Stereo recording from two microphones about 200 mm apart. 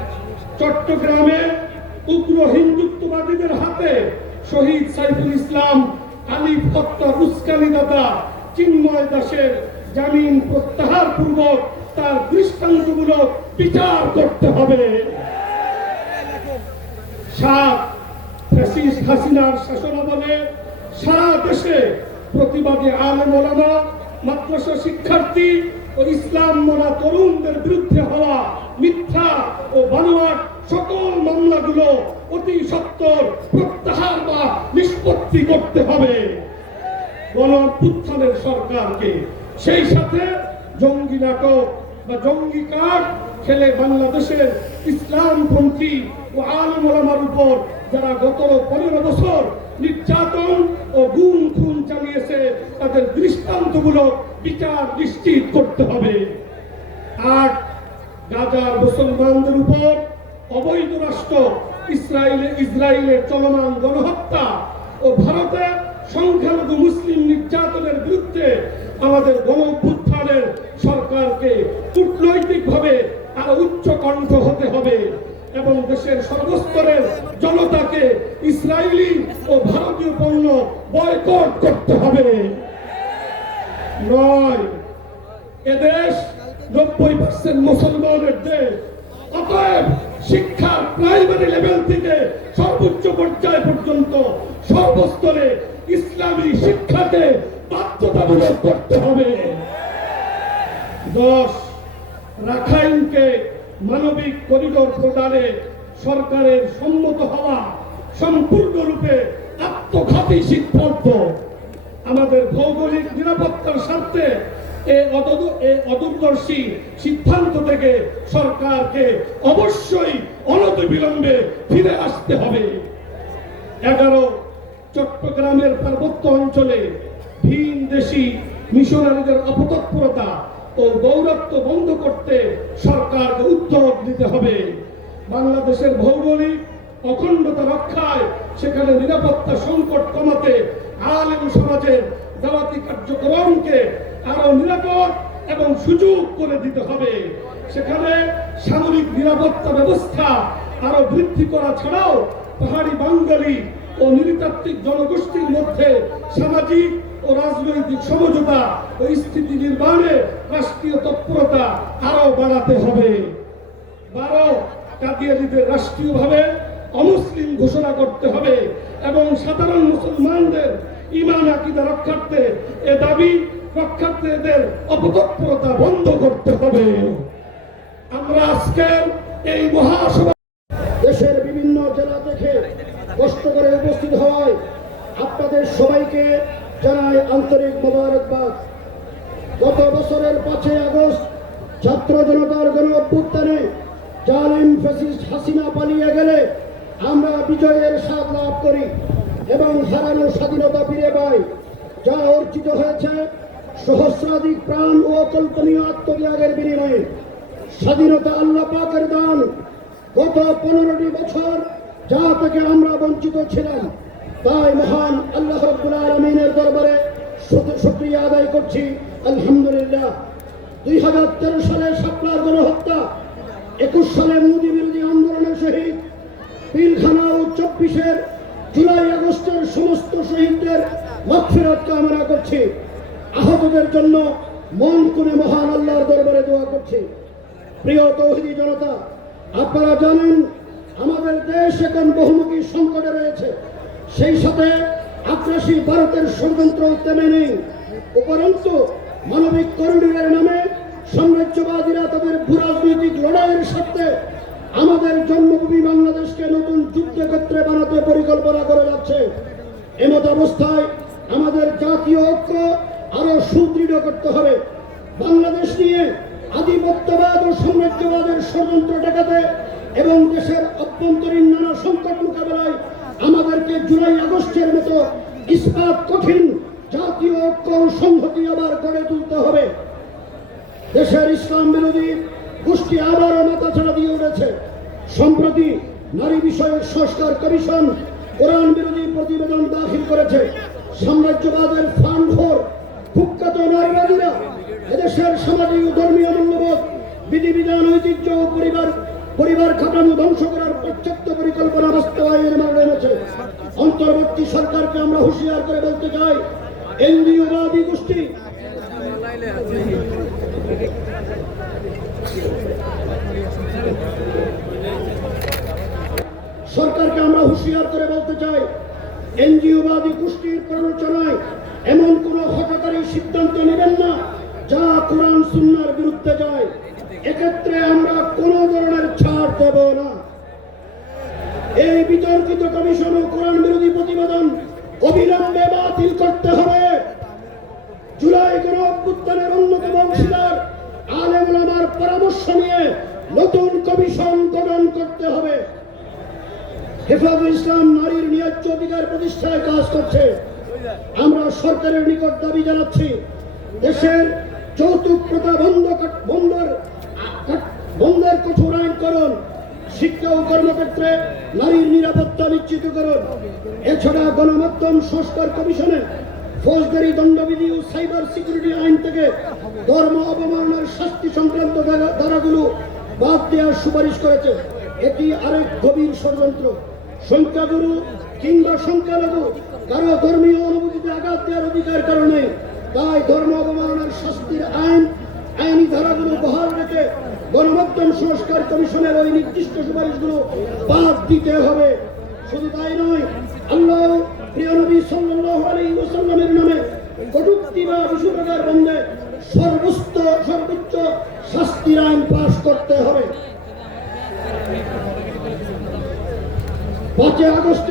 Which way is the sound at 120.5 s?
55° right (ahead or behind).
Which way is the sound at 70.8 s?
55° right (ahead or behind).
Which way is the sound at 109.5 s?
55° right (ahead or behind).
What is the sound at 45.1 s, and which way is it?
Speech, 55° right (ahead or behind).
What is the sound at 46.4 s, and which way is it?
A man's voice, 55° right (ahead or behind).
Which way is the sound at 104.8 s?
55° right (ahead or behind).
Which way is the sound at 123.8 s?
55° right (ahead or behind).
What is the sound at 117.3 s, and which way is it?
A man's voice, 55° right (ahead or behind).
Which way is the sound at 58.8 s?
55° right (ahead or behind).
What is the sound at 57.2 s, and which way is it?
A man's voice, 55° right (ahead or behind).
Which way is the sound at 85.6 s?
55° right (ahead or behind).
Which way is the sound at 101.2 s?
55° right (ahead or behind).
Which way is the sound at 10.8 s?
55° right (ahead or behind).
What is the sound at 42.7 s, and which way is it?
A man's voice, 55° right (ahead or behind).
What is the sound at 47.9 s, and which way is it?
A man's voice, 55° right (ahead or behind).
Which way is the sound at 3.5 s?
55° right (ahead or behind).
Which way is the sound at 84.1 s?
55° right (ahead or behind).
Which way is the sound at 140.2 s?
55° right (ahead or behind).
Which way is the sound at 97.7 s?
55° right (ahead or behind).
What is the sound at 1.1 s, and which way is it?
A woman's voice, 55° right (ahead or behind).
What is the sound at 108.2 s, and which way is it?
A man's voice, 55° right (ahead or behind).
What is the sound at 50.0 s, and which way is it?
A man's voice, 55° right (ahead or behind).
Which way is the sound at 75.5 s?
55° right (ahead or behind).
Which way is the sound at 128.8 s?
55° right (ahead or behind).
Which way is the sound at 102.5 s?
55° right (ahead or behind).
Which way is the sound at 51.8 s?
55° right (ahead or behind).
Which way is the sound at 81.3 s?
55° right (ahead or behind).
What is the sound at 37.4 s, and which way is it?
A man's voice, 55° right (ahead or behind).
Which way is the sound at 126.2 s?
55° right (ahead or behind).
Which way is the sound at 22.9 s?
55° right (ahead or behind).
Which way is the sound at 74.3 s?
55° right (ahead or behind).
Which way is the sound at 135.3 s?
55° right (ahead or behind).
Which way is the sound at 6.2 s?
55° right (ahead or behind).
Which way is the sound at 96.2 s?
55° right (ahead or behind).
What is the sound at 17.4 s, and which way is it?
Speech, 50° right (ahead or behind).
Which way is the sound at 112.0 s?
55° right (ahead or behind).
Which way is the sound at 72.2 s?
55° right (ahead or behind).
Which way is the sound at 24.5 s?
55° right (ahead or behind).